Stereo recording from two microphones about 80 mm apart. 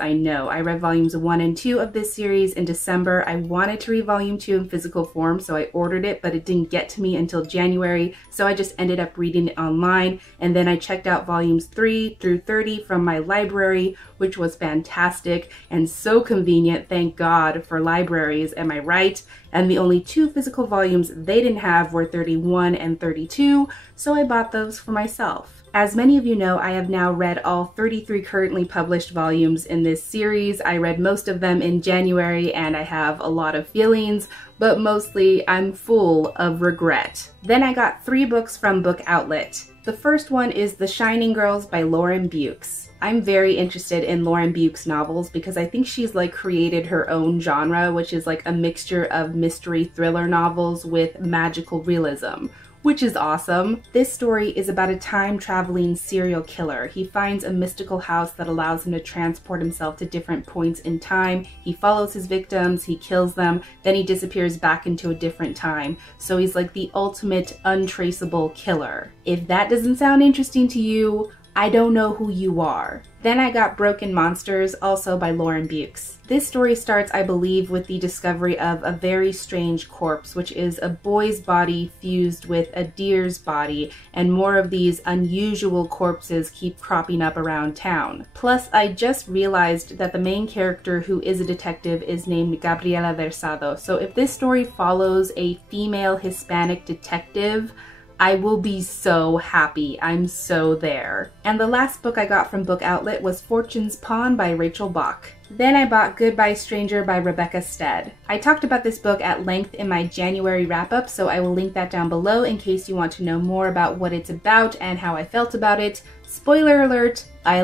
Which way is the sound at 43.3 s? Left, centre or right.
Centre.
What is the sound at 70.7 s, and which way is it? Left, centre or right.
Speech, centre.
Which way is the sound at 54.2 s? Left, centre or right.
Centre.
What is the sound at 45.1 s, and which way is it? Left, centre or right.
A woman's voice, centre.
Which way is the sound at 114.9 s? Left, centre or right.
Centre.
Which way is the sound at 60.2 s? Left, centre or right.
Centre.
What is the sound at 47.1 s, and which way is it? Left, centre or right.
Speech, centre.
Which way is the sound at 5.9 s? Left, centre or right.
Centre.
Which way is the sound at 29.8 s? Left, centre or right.
Centre.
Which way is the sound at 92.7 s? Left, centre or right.
Centre.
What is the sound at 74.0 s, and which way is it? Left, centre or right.
Speech, centre.